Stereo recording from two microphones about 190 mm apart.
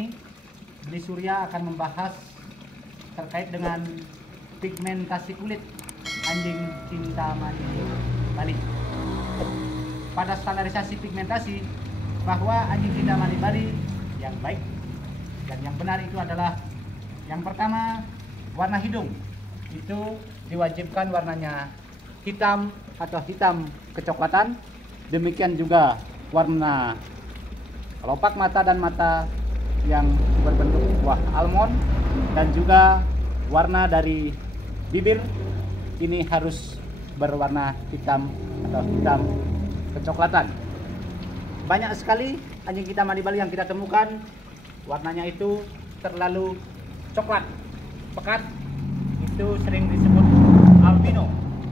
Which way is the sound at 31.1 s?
15° right (ahead or behind).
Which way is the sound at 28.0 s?
20° right (ahead or behind).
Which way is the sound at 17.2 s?
10° right (ahead or behind).